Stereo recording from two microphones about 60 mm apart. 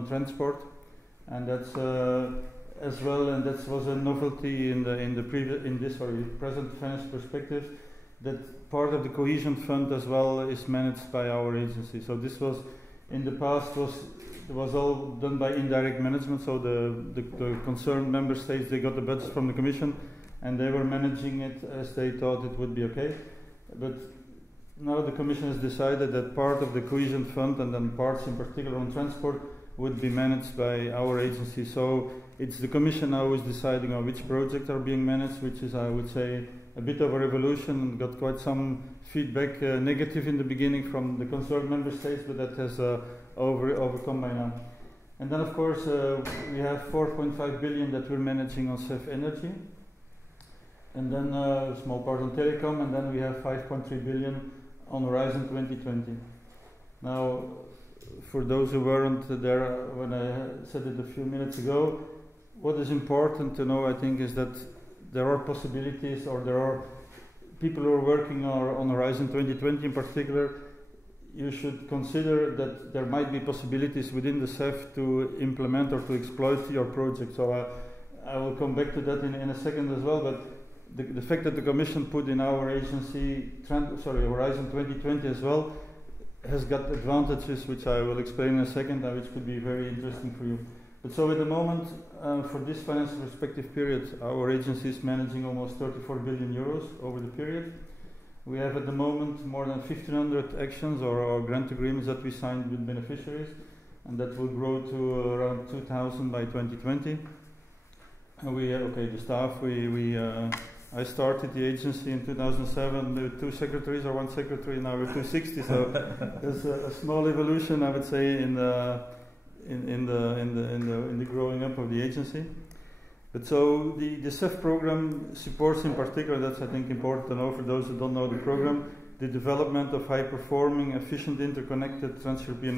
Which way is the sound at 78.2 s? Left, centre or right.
Left.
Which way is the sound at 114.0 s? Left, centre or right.
Left.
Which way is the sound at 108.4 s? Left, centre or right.
Left.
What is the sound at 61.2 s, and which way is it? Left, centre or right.
Speech, left.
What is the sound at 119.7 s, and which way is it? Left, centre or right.
Speech, left.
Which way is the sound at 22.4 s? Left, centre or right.
Left.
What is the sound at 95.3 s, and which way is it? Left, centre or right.
Speech, left.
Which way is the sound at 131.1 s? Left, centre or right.
Left.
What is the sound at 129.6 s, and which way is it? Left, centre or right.
Mantra, left.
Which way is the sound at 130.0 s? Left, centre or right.
Left.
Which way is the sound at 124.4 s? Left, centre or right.
Left.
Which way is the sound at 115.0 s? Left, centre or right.
Right.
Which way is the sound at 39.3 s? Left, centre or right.
Left.